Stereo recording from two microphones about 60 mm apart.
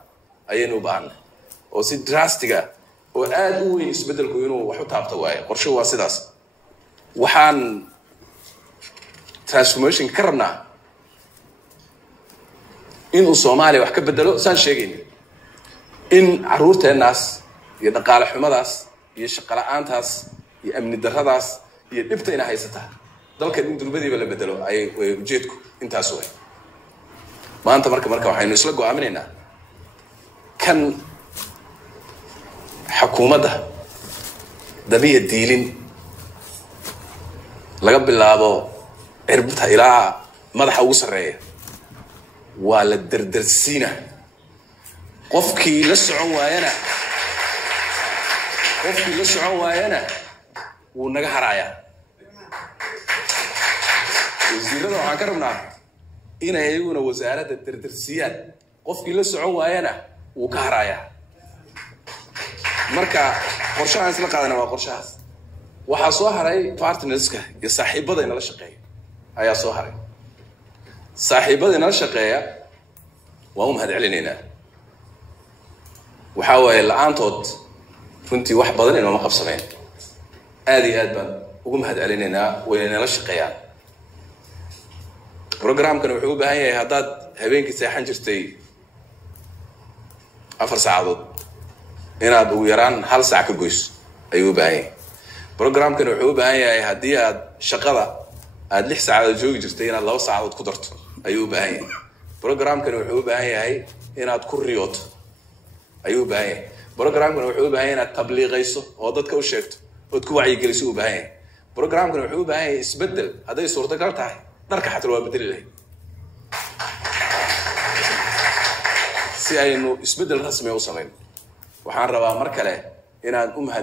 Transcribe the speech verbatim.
ayaynu u baahanay oo si drastiga oo aad u weyn isbedelku inuu wax u taabto waaye qorshe waa sidaas waxaan transformation ka rabnaa inuu Soomaaliya wax ka bedelo saan sheegayna in caruurteenaas iyo dhaqaale xumadaas iyo shaqo la'aantaas iyo amni darradaas iyo dhibta ina haysata dalka in durbadiiba la bedelo ay ujeedku intaas way maanta marka marka waxaynu isla go'aaminaynaa kan xukuumadda dabiya diilin laga bilaabo irbta ilaa madaxa ugu sareeya waa la dardarsiina qofkii la socon waayana qofkii la socon waayana wuu naga haraaya wasiirada waxaan ka rabnaa inay iyaguna wasaaradda dardarsiyaan qofkii la socon waayana wuu ka haraaya marka qorshahaas la qaadana waa qorshahaas waxaa soo haray partnerska iyo saaxiibada inala shaqeeya ayaa soo haray saaxiibada inala shaqeeya waa u mahadcelinaynaa waxaa waaye la'aantood runtii wax badan inoo ma qabsameen aad iyo aad baan ugu mahadcelinaynaa way inala shaqeeyaan programkan wuxuu u baahan yahay haddaad habeenkii seexan jirtay afar saacadood inaad ugu yaraan hal saac ka goyso ayuu u baahan yahay programkan wuxuu u baahan yahay haddii aad shaqada aad lix saacadood joogi jirtay inaad laba saacadood ku darto ayuu u baahan yahay programkan wuxuu u baahan yahay inaad ku riyooto ayuu u baahan yahay programkan wuxuu u baahan yahay inaad tabliiqayso oo dadka u sheegto ood ku wacyigeliso u baahan yahay programkan wuxuu u baahan yahay isbeddel hadday suurtagal tahay dharka xataa waa bedeli lahayd si aynu isbeddel rasmi u samayno waxaan rabaa mar kale inaan u mahad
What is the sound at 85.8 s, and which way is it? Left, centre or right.
A man's voice, centre.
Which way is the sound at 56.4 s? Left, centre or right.
Centre.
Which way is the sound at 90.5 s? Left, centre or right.
Centre.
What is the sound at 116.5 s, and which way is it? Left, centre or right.
Music, centre.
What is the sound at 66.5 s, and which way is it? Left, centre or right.
Speech, centre.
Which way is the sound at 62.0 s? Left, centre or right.
Centre.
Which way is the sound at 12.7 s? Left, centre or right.
Centre.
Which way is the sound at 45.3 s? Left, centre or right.
Centre.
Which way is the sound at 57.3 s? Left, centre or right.
Centre.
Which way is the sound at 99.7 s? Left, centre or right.
Centre.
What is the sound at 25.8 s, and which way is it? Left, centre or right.
Speech, centre.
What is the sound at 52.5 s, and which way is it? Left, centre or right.
Tap, centre.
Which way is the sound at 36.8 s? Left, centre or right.
Left.